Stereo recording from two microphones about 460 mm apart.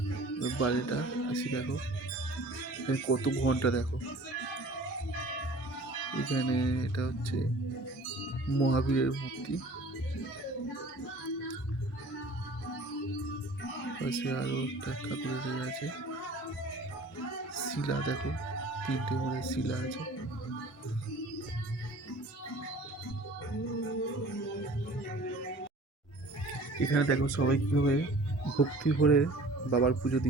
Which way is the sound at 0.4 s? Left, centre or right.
Left.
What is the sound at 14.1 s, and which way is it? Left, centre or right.
Speech, left.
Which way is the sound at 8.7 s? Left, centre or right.
Left.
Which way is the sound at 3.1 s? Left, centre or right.
Left.